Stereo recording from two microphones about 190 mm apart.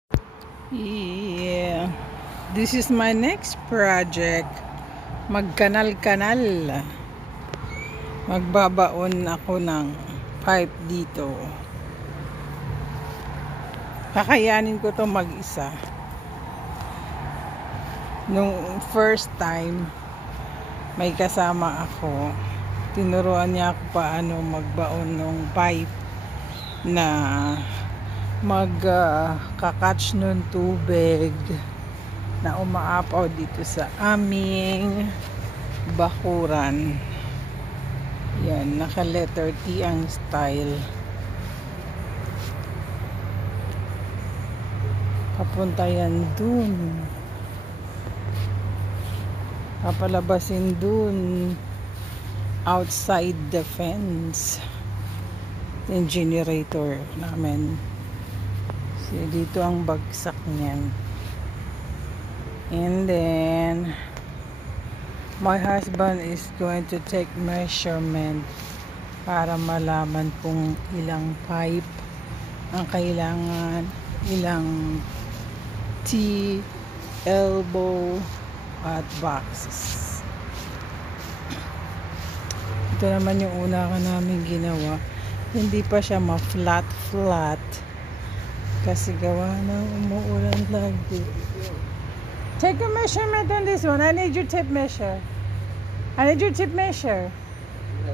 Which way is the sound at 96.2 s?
15° right (ahead or behind).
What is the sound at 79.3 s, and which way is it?
Speech, centre (ahead or behind).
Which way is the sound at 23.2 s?
5° right (ahead or behind).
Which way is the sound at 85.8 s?
Centre (ahead or behind).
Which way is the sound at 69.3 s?
15° right (ahead or behind).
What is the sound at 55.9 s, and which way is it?
Speech, 5° left (ahead or behind).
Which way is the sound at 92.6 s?
20° right (ahead or behind).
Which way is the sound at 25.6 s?
5° right (ahead or behind).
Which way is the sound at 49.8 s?
5° left (ahead or behind).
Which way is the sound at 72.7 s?
5° right (ahead or behind).